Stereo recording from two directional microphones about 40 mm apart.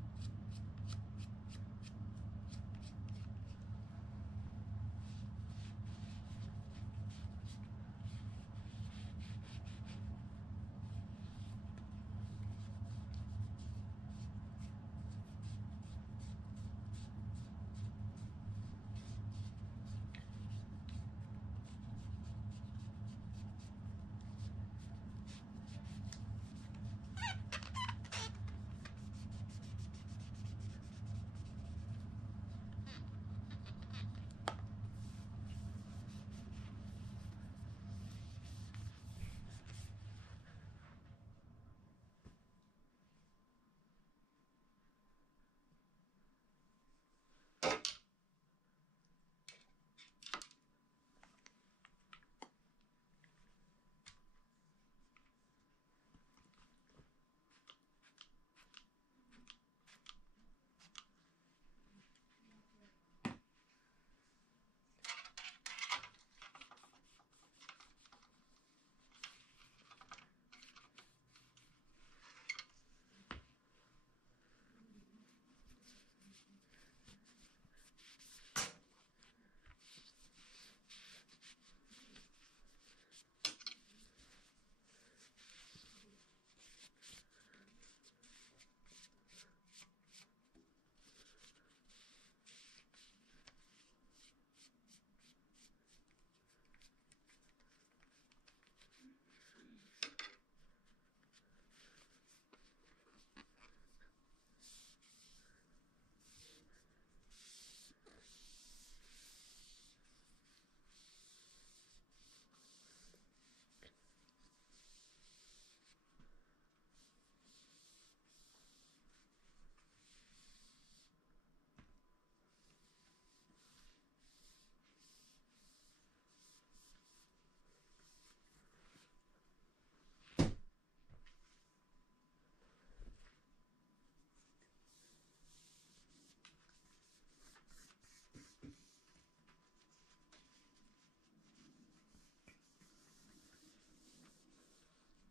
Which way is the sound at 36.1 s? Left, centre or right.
Left.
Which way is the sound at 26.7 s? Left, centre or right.
Centre.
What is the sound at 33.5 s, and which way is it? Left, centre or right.
Duck, left.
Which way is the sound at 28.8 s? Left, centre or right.
Centre.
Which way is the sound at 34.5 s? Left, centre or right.
Centre.